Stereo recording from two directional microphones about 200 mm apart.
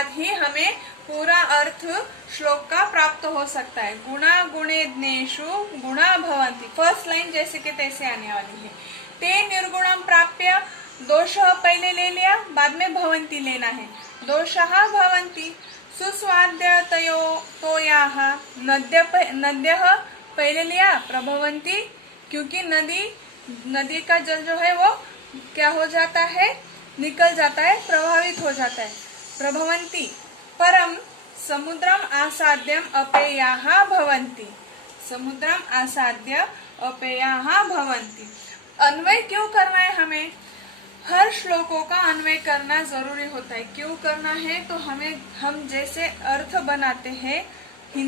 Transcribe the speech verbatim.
ही हमें पूरा अर्थ श्लोक का प्राप्त हो सकता है। गुणा गुणेज्ञेषु गुणा भवन्ति, फर्स्ट लाइन जैसे कि तैसे आने वाली है। ते निर्गुणम प्राप्य, दोषः पहले ले लिया, बाद में भवन्ति लेना है। दोषः भवन्ति सुस्वाद्यतयो तोयाः, नद्य नद्यः पहले लिया, प्रभवन्ति, क्योंकि नदी नदी का जल जो है वो क्या हो जाता है, निकल जाता है, प्रभावित हो जाता है। प्रभवन्ति परम समुद्रम आसाद्यम अपेयाः भवन्ति, समुद्रम आसाद्य अपेयाः भवन्ति। अन्वय क्यों करना है, हमें हर श्लोकों का अन्वय करना जरूरी होता है। क्यों करना है, तो हमें हम जैसे अर्थ बनाते हैं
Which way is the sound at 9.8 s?
50° right (ahead or behind).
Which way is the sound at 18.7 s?
45° right (ahead or behind).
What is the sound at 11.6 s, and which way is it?
A woman's voice, 50° right (ahead or behind).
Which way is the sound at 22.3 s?
50° right (ahead or behind).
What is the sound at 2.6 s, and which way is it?
A woman's voice, 50° right (ahead or behind).